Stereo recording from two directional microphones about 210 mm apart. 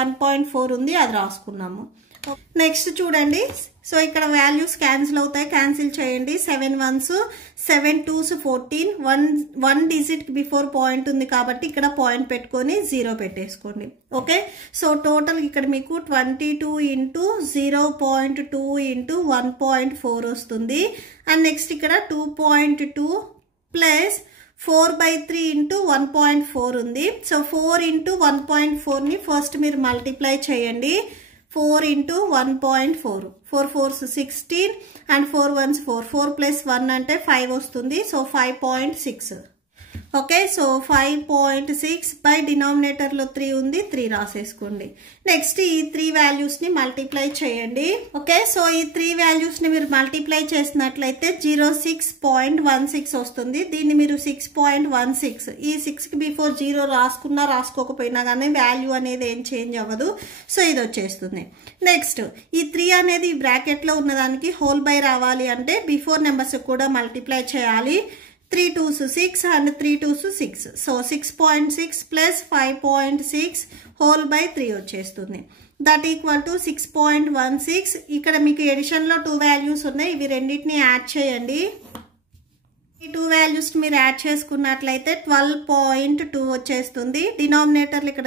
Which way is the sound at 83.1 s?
40° right (ahead or behind).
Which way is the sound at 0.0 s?
35° right (ahead or behind).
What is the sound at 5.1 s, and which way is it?
A woman's voice, 45° right (ahead or behind).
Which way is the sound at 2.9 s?
35° right (ahead or behind).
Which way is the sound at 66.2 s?
40° right (ahead or behind).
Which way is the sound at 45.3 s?
40° right (ahead or behind).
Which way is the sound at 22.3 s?
40° right (ahead or behind).